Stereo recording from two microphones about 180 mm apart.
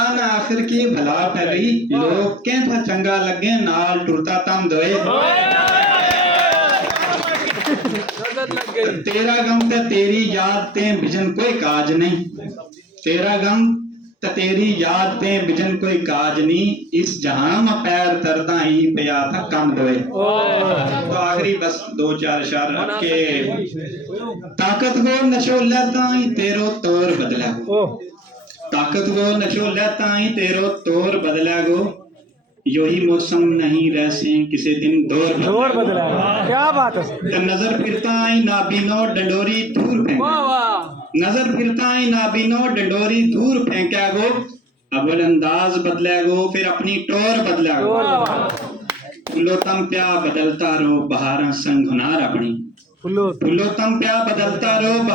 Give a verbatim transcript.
आखिर की भला करी लोग कैसा चंगा लगे नाल टुरता तम दोए तेरा गम ते तेरी याद ते बिजन कोई काज नहीं तेरा गम ते तेरी याद ते बिजन कोई काज नहीं इस जहां में पैर तरदा ही पिया था कम दोए। तो आखिरी बस दो चार इशार के ताकत हो नशो लेता ही तेरो तौर बदला ताकत वो नशो लेता ही तेरो तौर बदला गो यो ही मौसम नहीं रहसे किसी दिन दौर दौर बदला क्या बात है। नजर फिरता ही नाबिनो डंडोरी दूर फेंका नजर फिरता ही नाबिनो डंडोरी दूर फेंका गो अव्वल अंदाज बदला गो फिर अपनी टोर बदला गो फूलो तम प्या बदलता रो बहारा संग हुनार अपनी फूलो तम प्या बदलता रो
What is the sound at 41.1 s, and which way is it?
A man's voice, 50° right (ahead or behind).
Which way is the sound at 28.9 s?
50° right (ahead or behind).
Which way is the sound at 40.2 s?
15° right (ahead or behind).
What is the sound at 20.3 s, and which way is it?
Speech, 30° left (ahead or behind).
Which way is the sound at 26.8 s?
55° right (ahead or behind).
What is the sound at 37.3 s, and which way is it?
A man's voice, 50° right (ahead or behind).